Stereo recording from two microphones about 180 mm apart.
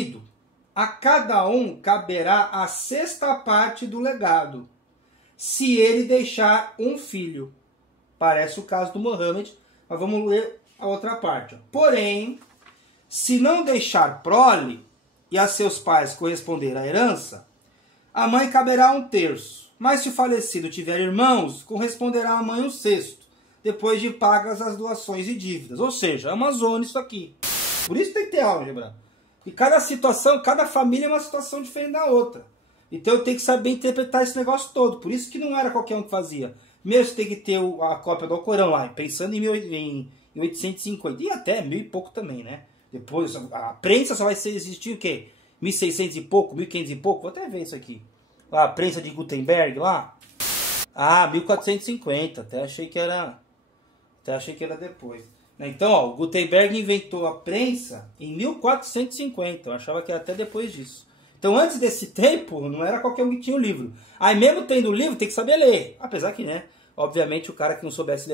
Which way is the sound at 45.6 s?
35° left (ahead or behind).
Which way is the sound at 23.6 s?
30° left (ahead or behind).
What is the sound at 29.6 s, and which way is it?
Speech, 35° left (ahead or behind).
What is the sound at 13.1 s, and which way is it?
Speech, 35° left (ahead or behind).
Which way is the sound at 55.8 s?
35° left (ahead or behind).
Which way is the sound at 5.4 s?
35° left (ahead or behind).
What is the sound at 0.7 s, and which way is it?
Speech, 35° left (ahead or behind).